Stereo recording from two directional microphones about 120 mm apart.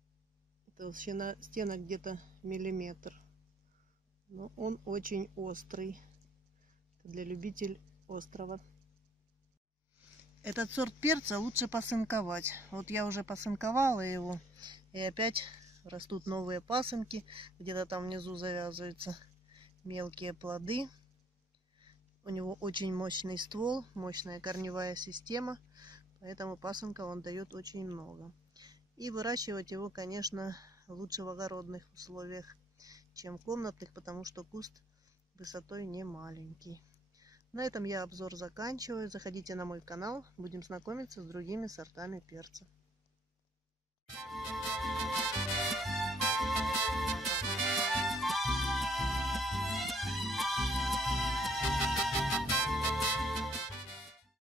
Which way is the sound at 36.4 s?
30° right (ahead or behind).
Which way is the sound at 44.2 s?
Centre (ahead or behind).